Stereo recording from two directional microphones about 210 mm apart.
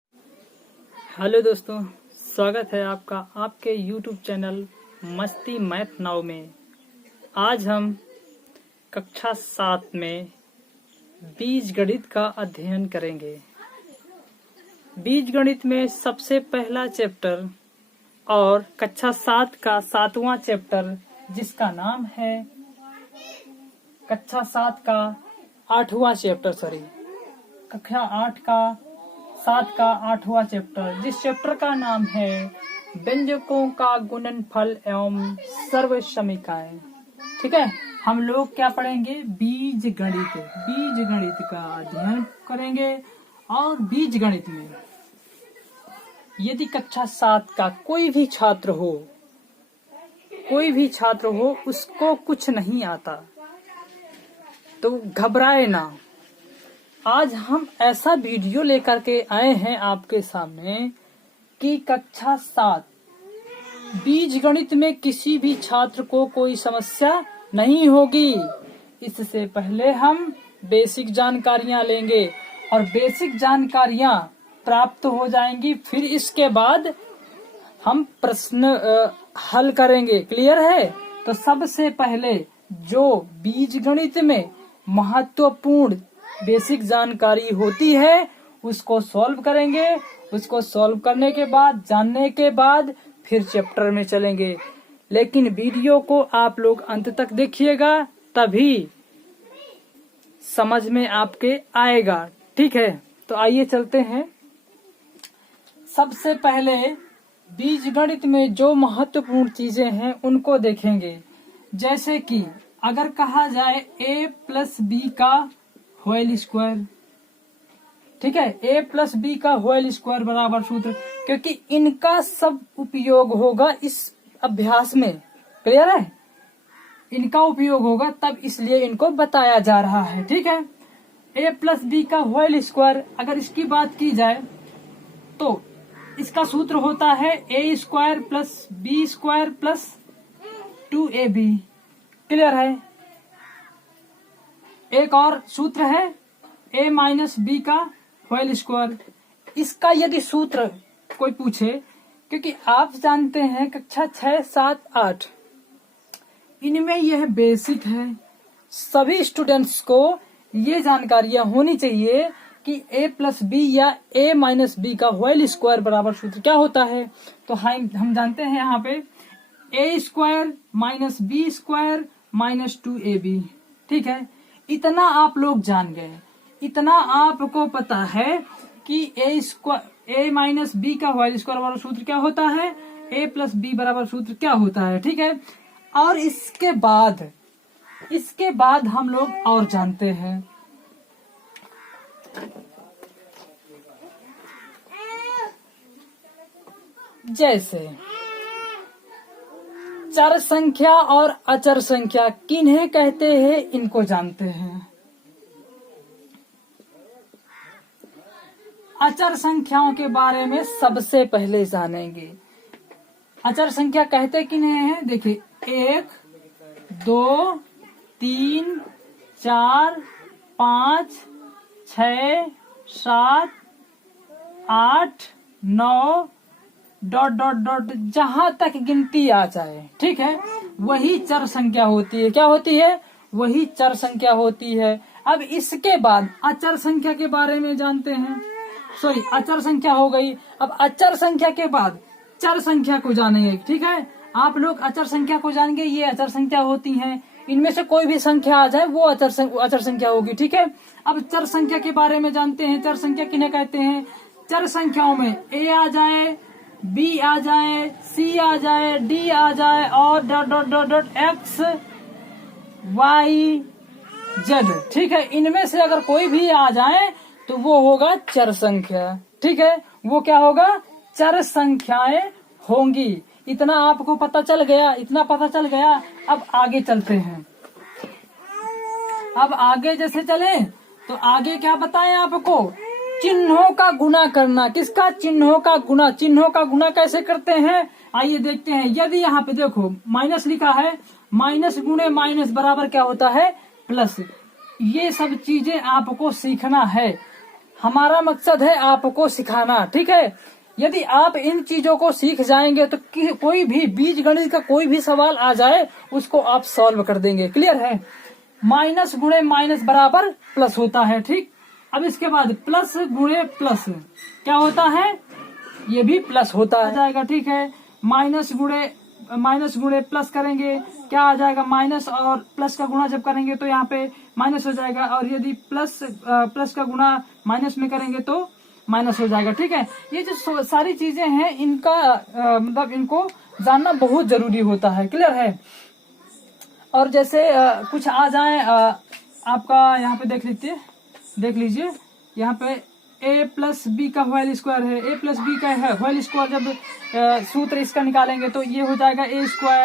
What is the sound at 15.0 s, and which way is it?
Speech, 10° left (ahead or behind).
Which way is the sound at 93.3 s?
15° left (ahead or behind).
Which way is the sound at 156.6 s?
10° left (ahead or behind).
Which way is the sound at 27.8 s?
10° left (ahead or behind).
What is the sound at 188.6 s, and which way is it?
Speech, 5° left (ahead or behind).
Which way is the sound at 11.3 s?
5° left (ahead or behind).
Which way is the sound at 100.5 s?
Centre (ahead or behind).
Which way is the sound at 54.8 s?
15° left (ahead or behind).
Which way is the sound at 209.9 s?
15° left (ahead or behind).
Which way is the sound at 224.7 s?
5° left (ahead or behind).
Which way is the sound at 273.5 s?
15° left (ahead or behind).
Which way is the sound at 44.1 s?
20° left (ahead or behind).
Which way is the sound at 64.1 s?
20° left (ahead or behind).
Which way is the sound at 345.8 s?
Centre (ahead or behind).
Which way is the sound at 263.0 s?
Centre (ahead or behind).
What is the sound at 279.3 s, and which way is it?
Speech, 10° left (ahead or behind).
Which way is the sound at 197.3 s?
20° left (ahead or behind).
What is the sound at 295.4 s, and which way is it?
A woman's voice, 5° left (ahead or behind).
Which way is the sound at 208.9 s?
15° left (ahead or behind).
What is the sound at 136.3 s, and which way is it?
Speech, 10° left (ahead or behind).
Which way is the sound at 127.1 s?
10° left (ahead or behind).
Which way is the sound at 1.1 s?
5° left (ahead or behind).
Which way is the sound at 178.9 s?
20° left (ahead or behind).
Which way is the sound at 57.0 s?
15° left (ahead or behind).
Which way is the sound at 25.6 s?
20° left (ahead or behind).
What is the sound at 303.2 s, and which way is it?
Speech, 10° left (ahead or behind).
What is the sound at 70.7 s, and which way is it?
Speech, 20° left (ahead or behind).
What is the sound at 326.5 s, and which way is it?
A woman's voice, 10° left (ahead or behind).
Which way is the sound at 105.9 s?
10° left (ahead or behind).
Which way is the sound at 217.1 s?
10° left (ahead or behind).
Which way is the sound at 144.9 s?
15° left (ahead or behind).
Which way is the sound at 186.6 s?
20° left (ahead or behind).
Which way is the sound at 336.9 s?
20° left (ahead or behind).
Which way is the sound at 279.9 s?
10° left (ahead or behind).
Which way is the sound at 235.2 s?
10° left (ahead or behind).